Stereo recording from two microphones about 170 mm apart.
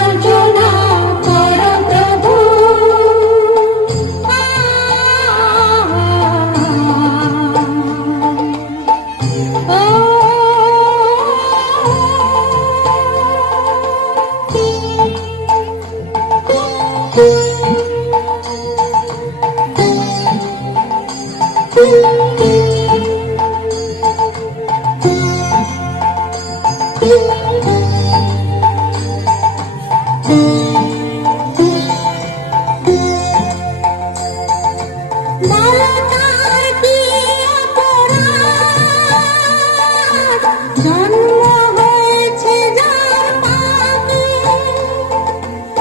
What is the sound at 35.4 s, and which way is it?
Music, 35° left (ahead or behind).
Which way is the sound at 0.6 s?
35° left (ahead or behind).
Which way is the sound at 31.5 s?
40° left (ahead or behind).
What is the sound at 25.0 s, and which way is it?
Music, 35° left (ahead or behind).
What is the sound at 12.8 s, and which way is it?
Music, 35° left (ahead or behind).